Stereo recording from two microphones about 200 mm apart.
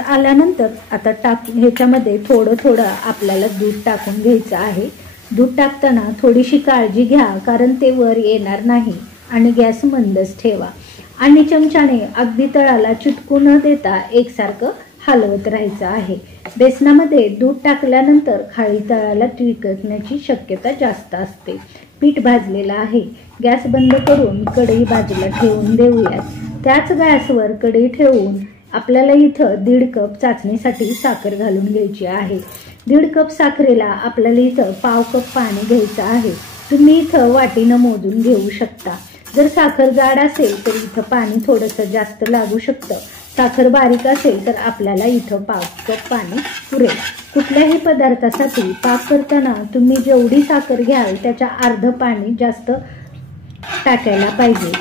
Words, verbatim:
आल्यानंतर आता टाक ह्याच्यामध्ये थोडं थोडं आपल्याला दूध टाकून घ्यायचं आहे। दूध टाकताना थोडीशी काळजी घ्या, कारण ते वर येणार नाही आणि गॅस मंदच ठेवा आणि चमच्याने अगदी तळाला चिटकू न देता एकसारखं हलवत राहायचं आहे। बेसनामध्ये दूध टाकल्यानंतर खाली तळाला चिकटण्याची शक्यता जास्त असते। पीठ भाजलेलं आहे। गॅस बंद करून कढई बाजूला ठेवून देऊयात। त्याच गॅसवर कढई ठेवून आपल्याला इथं दीड कप चाचणीसाठी साखर घालून घ्यायची आहे। दीड कप साखरेला आपल्याला इथं पाव कप पाणी घ्यायचं आहे। तुम्ही इथं वाटीनं मोजून घेऊ शकता। जर साखर जाड असेल तर इथं पाणी थोडंसं जास्त लागू शकतं। साखर बारीक असेल तर आपल्याला इथं पाव कप पाणी पुरेल। कुठल्याही पदार्थासाठी पाक करताना तुम्ही जेवढी साखर घ्याल त्याच्या अर्ध पाणी जास्त टाकायला पाहिजे।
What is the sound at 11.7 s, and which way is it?
A woman's voice, 45° left (ahead or behind).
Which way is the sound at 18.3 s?
45° left (ahead or behind).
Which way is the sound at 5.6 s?
45° left (ahead or behind).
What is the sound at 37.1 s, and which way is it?
A woman's voice, 45° left (ahead or behind).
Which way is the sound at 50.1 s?
45° left (ahead or behind).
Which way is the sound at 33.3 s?
50° left (ahead or behind).